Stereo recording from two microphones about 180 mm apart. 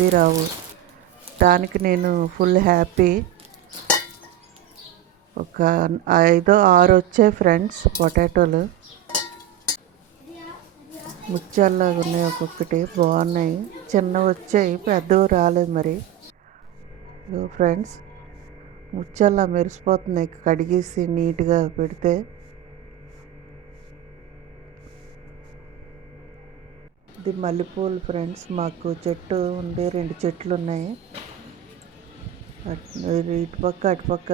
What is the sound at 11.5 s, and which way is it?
Speech, 45° right (ahead or behind).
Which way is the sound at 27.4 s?
35° right (ahead or behind).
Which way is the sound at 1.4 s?
55° right (ahead or behind).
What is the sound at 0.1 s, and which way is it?
Speech, 45° right (ahead or behind).